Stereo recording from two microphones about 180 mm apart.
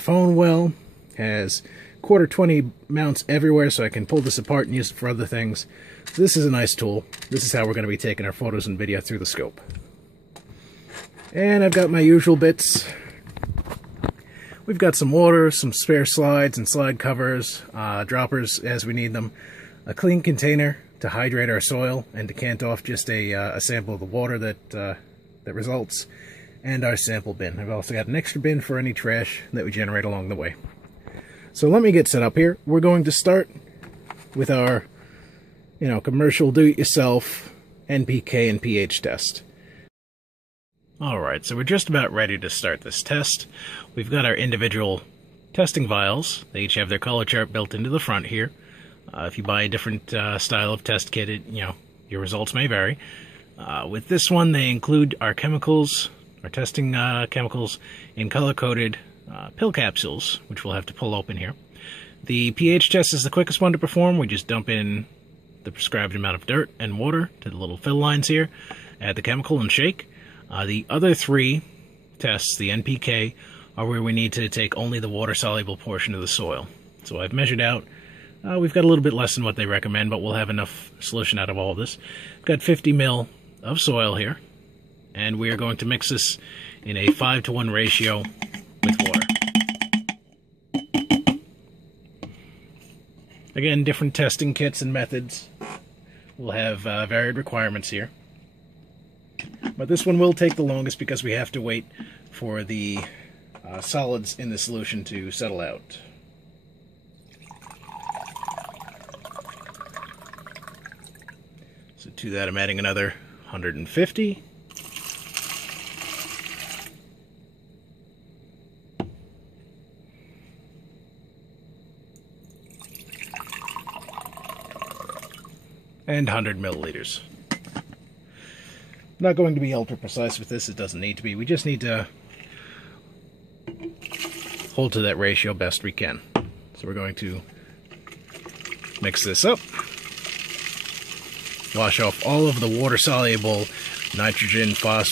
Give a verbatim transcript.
phone well. Has quarter twenty mounts everywhere, so I can pull this apart and use it for other things. So this is a nice tool. This is how we're going to be taking our photos and video through the scope. And I've got my usual bits. We've got some water, some spare slides and slide covers, uh, droppers as we need them, a clean container to hydrate our soil and decant off just a, uh, a sample of the water that, uh, that results, and our sample bin. I've also got an extra bin for any trash that we generate along the way. So let me get set up here. We're going to start with our, you know, commercial do-it-yourself N P K and pH test. Alright, so we're just about ready to start this test. We've got our individual testing vials. They each have their color chart built into the front here. Uh, if you buy a different uh, style of test kit, it, you know, your results may vary. Uh, with this one, they include our chemicals, our testing uh, chemicals in color-coded uh, pill capsules, which we'll have to pull open here. The pH test is the quickest one to perform. We just dump in the prescribed amount of dirt and water to the little fill lines here, add the chemical and shake. Uh, the other three tests, the N P K, are where we need to take only the water-soluble portion of the soil. So I've measured out. Uh, we've got a little bit less than what they recommend, but we'll have enough solution out of all of this. We've got fifty mil of soil here, and we are going to mix this in a five to one ratio with water. Again, different testing kits and methods will have uh, varied requirements here. But this one will take the longest because we have to wait for the uh, solids in the solution to settle out. So to that I'm adding another one hundred fifty. And one hundred milliliters. Not going to be ultra precise with this, it doesn't need to be. We just need to hold to that ratio best we can. So we're going to mix this up, wash off all of the water-soluble nitrogen, phosphorus,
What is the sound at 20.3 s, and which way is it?
Speech, 10° left (ahead or behind).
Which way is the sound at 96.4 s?
10° left (ahead or behind).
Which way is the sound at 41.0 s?
Centre (ahead or behind).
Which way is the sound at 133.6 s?
25° left (ahead or behind).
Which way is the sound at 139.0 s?
10° left (ahead or behind).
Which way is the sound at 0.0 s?
10° right (ahead or behind).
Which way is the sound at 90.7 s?
30° left (ahead or behind).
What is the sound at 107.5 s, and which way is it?
Water, 10° left (ahead or behind).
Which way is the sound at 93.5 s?
5° right (ahead or behind).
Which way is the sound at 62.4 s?
5° left (ahead or behind).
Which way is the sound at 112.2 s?
Centre (ahead or behind).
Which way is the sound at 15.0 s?
15° left (ahead or behind).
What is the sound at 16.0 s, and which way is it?
Speech, 10° left (ahead or behind).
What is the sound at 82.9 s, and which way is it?
Speech, centre (ahead or behind).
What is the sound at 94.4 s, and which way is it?
Speech, 10° left (ahead or behind).